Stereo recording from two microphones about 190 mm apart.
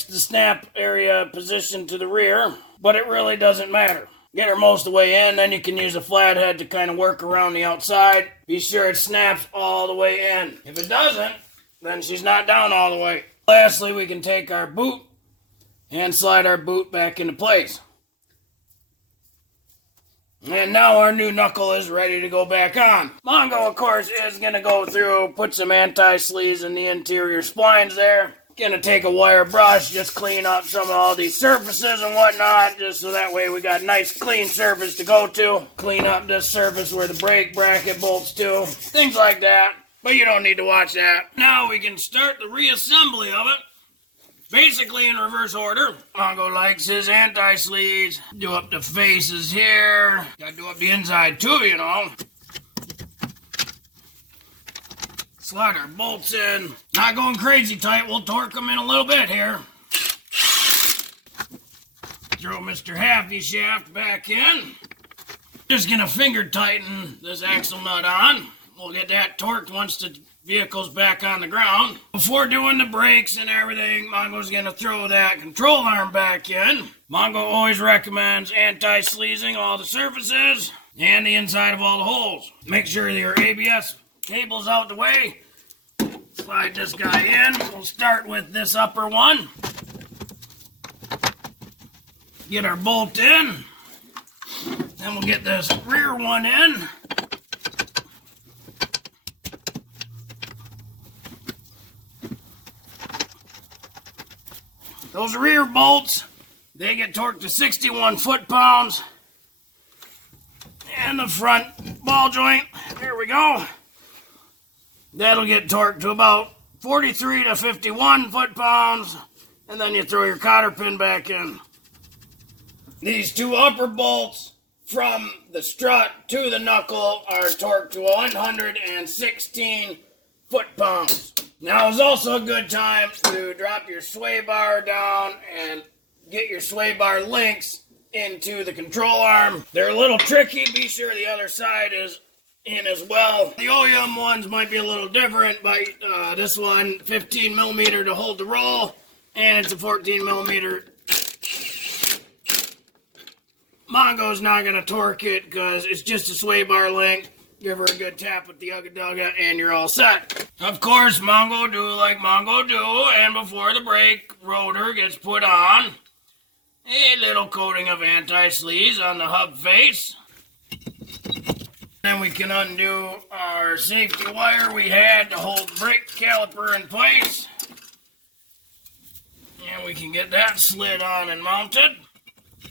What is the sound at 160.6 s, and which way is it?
Speech, 30° right (ahead or behind).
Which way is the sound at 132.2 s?
25° right (ahead or behind).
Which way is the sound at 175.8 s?
15° right (ahead or behind).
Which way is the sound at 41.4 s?
35° right (ahead or behind).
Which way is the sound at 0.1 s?
35° left (ahead or behind).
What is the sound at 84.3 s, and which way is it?
Speech, 25° right (ahead or behind).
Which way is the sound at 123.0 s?
40° right (ahead or behind).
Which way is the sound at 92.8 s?
30° right (ahead or behind).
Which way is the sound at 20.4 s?
25° left (ahead or behind).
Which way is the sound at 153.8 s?
40° left (ahead or behind).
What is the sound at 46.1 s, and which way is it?
Speech, 20° right (ahead or behind).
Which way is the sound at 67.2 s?
Centre (ahead or behind).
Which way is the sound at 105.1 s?
15° right (ahead or behind).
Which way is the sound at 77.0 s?
35° right (ahead or behind).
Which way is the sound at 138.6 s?
30° right (ahead or behind).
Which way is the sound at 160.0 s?
30° left (ahead or behind).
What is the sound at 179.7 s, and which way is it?
Speech, 25° right (ahead or behind).